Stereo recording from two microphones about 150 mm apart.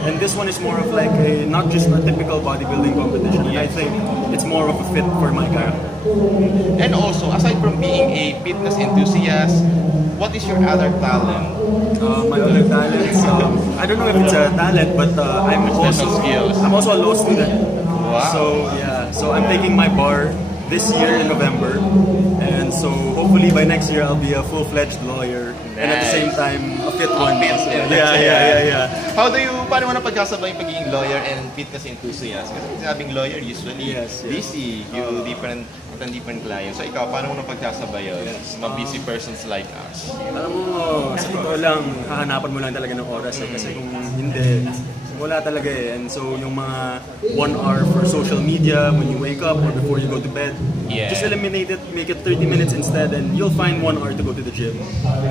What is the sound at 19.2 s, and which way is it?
Speech, 20° left (ahead or behind).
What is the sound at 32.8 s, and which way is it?
A man's voice, 5° right (ahead or behind).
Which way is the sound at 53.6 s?
20° left (ahead or behind).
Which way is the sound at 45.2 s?
15° left (ahead or behind).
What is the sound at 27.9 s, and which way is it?
Speech, 20° left (ahead or behind).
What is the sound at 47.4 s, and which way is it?
A man's voice, 10° left (ahead or behind).